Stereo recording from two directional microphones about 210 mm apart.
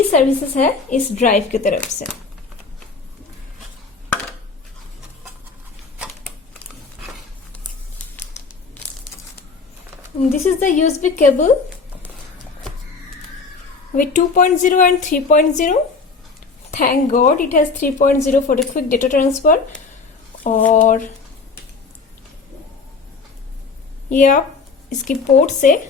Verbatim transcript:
Services है इस drive की तरफ से। This is the U S B cable with two point zero and three point zero. Thank God it has three point zero for the quick data transfer. और ये आप इसकी port से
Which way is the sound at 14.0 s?
40° left (ahead or behind).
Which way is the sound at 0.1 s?
35° left (ahead or behind).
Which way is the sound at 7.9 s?
10° left (ahead or behind).